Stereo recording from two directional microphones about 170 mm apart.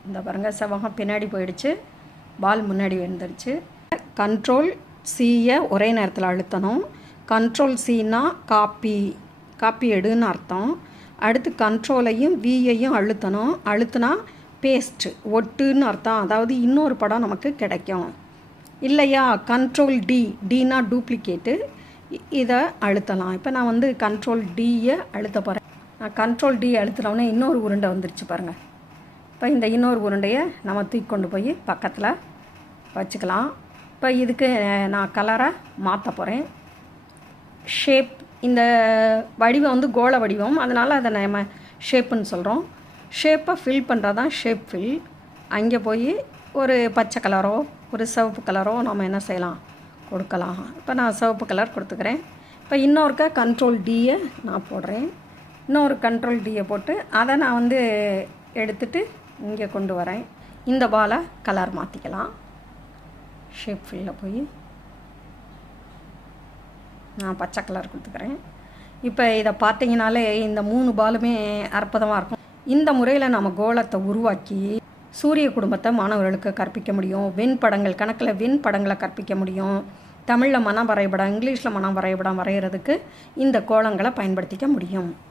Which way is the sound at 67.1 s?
5° left (ahead or behind).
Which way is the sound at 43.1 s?
Centre (ahead or behind).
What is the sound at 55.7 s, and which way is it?
A woman's voice, 10° left (ahead or behind).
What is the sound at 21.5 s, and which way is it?
A woman's voice, 5° left (ahead or behind).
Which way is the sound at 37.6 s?
10° left (ahead or behind).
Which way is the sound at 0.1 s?
5° left (ahead or behind).